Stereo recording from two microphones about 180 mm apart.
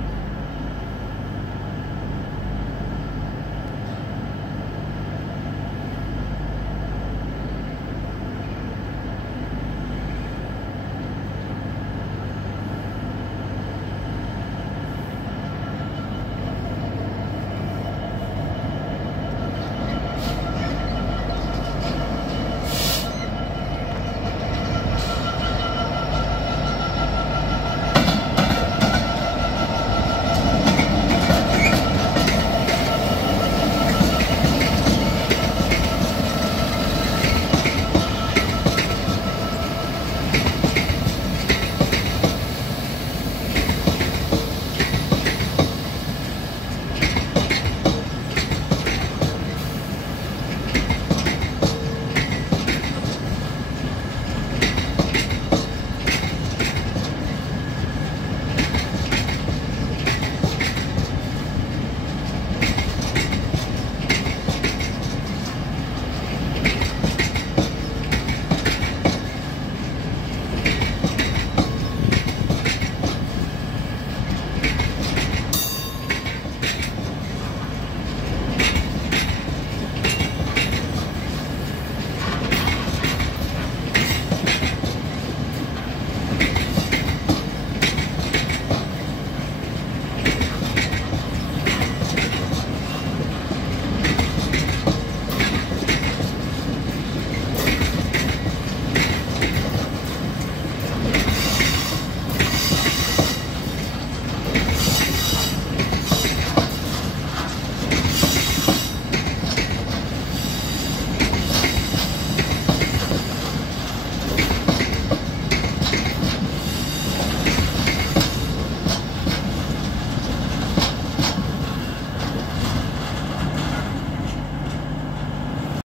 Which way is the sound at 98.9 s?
75° left (ahead or behind).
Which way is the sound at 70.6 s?
70° left (ahead or behind).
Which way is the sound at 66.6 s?
70° left (ahead or behind).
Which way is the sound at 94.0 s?
75° left (ahead or behind).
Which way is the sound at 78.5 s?
75° left (ahead or behind).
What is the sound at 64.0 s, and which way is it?
Train, 75° left (ahead or behind).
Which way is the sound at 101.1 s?
75° left (ahead or behind).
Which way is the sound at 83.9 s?
75° left (ahead or behind).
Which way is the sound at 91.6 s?
75° left (ahead or behind).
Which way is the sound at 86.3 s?
75° left (ahead or behind).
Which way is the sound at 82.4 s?
75° left (ahead or behind).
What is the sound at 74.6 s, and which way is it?
Train, 75° left (ahead or behind).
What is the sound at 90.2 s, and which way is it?
Vehicle, 75° left (ahead or behind).